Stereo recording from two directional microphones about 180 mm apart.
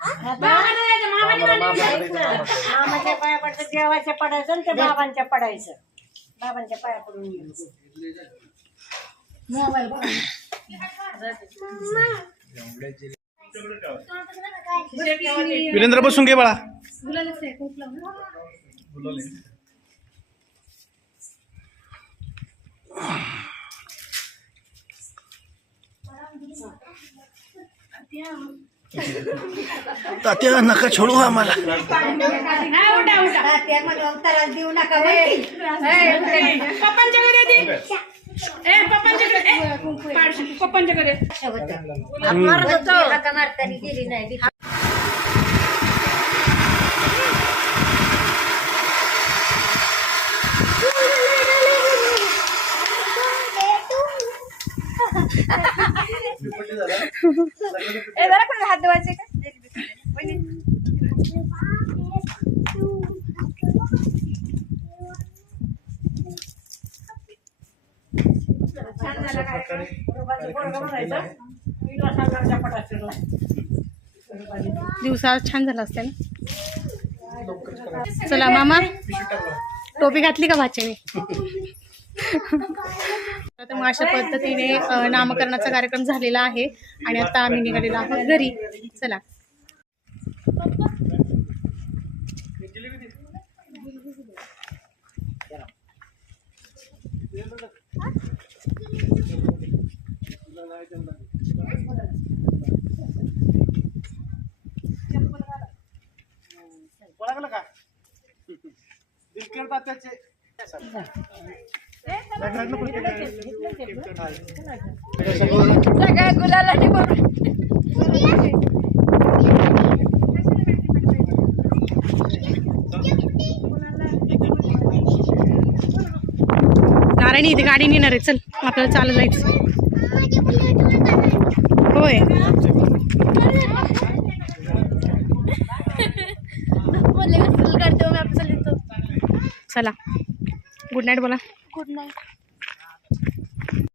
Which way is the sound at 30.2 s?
Centre (ahead or behind).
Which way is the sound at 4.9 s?
Centre (ahead or behind).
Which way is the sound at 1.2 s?
10° left (ahead or behind).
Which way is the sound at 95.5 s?
10° left (ahead or behind).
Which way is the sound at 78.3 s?
Centre (ahead or behind).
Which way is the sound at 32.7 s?
40° right (ahead or behind).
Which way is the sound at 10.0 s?
Centre (ahead or behind).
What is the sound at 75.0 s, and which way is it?
A woman's voice, 5° left (ahead or behind).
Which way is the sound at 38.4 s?
40° right (ahead or behind).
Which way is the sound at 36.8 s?
30° right (ahead or behind).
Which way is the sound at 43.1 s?
Centre (ahead or behind).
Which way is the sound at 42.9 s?
15° left (ahead or behind).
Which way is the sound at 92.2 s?
55° right (ahead or behind).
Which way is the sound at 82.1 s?
Centre (ahead or behind).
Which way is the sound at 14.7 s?
Centre (ahead or behind).